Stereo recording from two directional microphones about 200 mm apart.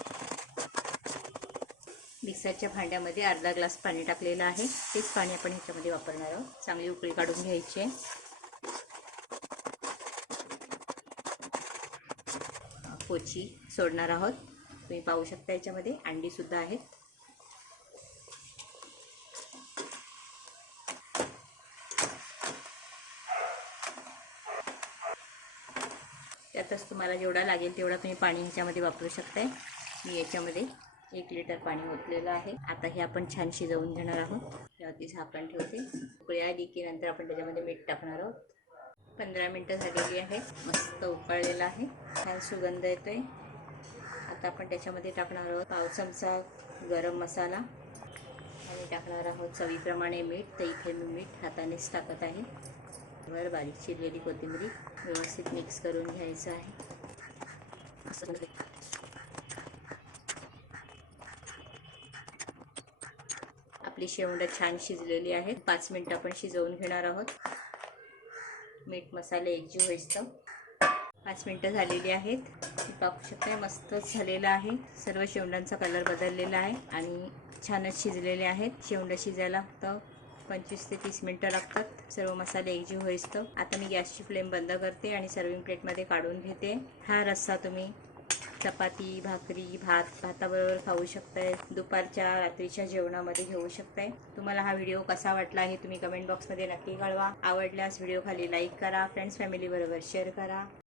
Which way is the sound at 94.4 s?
55° left (ahead or behind).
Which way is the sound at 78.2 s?
50° left (ahead or behind).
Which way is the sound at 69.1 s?
55° left (ahead or behind).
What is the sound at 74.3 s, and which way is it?
A woman's voice, 50° left (ahead or behind).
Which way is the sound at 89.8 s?
50° left (ahead or behind).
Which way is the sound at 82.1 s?
50° left (ahead or behind).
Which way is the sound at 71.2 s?
50° left (ahead or behind).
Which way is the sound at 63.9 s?
55° left (ahead or behind).